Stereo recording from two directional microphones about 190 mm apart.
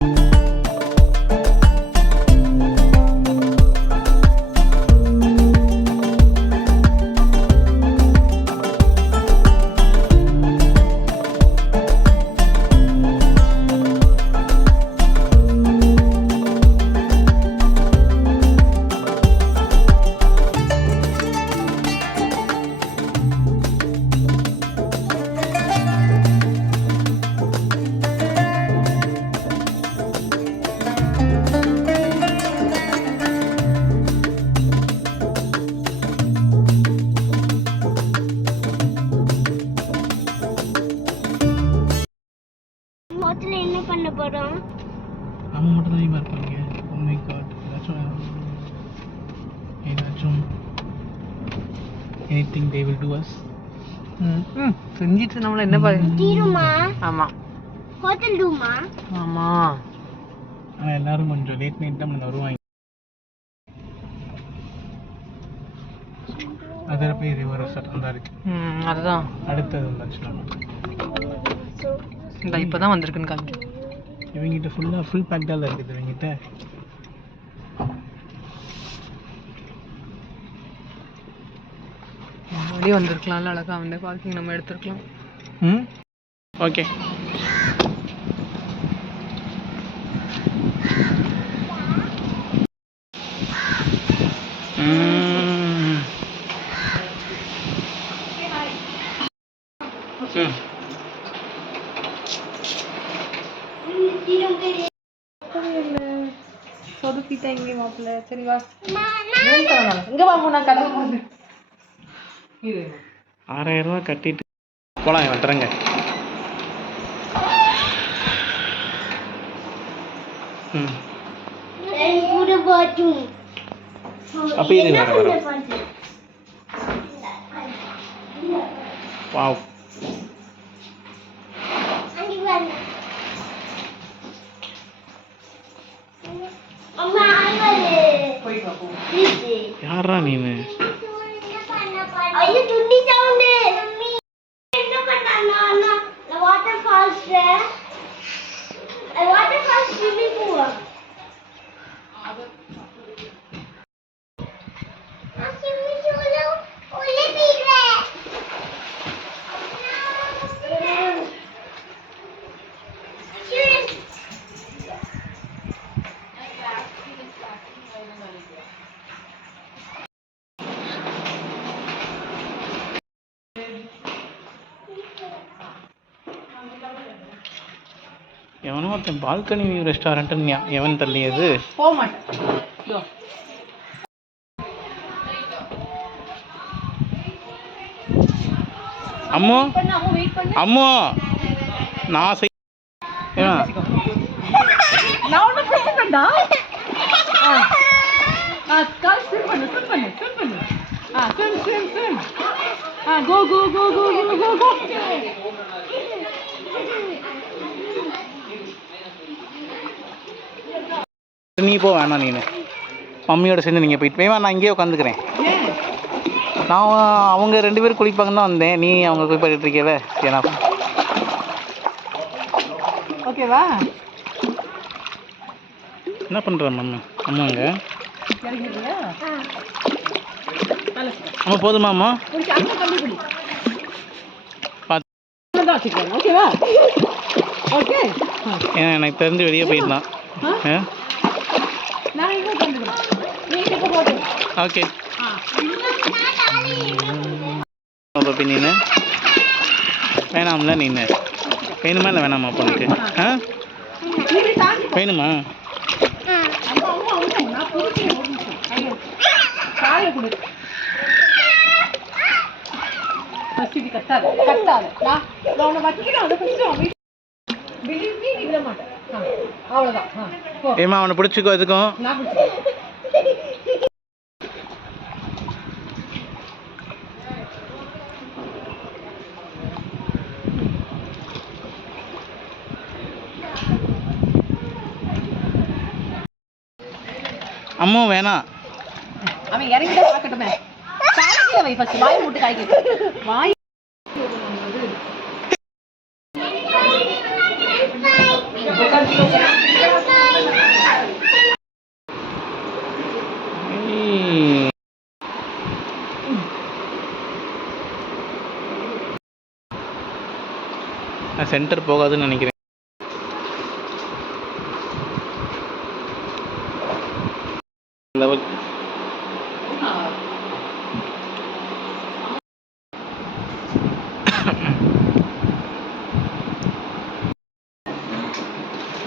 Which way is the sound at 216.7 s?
5° left (ahead or behind).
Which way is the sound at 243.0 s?
15° left (ahead or behind).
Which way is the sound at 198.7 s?
20° left (ahead or behind).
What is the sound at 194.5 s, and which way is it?
Snicker, 10° left (ahead or behind).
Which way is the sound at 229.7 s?
5° left (ahead or behind).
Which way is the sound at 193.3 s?
5° left (ahead or behind).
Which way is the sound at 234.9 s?
5° left (ahead or behind).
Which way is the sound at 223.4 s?
15° right (ahead or behind).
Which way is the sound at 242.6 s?
Centre (ahead or behind).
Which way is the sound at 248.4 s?
5° left (ahead or behind).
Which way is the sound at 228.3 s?
Centre (ahead or behind).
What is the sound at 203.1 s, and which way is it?
Speech, 15° left (ahead or behind).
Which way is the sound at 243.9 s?
10° left (ahead or behind).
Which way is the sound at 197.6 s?
5° left (ahead or behind).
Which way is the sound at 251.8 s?
10° left (ahead or behind).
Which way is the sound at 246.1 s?
20° left (ahead or behind).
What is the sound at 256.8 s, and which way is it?
Splash, 10° left (ahead or behind).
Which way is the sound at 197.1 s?
25° left (ahead or behind).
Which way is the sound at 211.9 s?
10° left (ahead or behind).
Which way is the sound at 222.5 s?
25° right (ahead or behind).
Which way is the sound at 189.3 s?
10° left (ahead or behind).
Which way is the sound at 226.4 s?
10° left (ahead or behind).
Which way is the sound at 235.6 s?
10° left (ahead or behind).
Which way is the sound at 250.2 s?
5° left (ahead or behind).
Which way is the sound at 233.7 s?
10° left (ahead or behind).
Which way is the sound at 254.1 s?
20° left (ahead or behind).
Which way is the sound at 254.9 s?
20° left (ahead or behind).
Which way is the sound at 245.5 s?
10° left (ahead or behind).